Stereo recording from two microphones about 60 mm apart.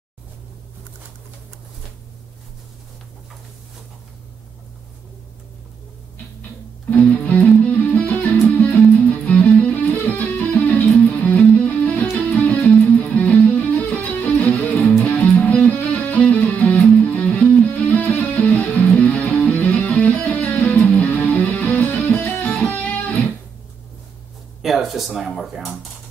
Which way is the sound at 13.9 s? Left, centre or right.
Left.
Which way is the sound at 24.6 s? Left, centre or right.
Centre.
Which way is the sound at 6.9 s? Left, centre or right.
Left.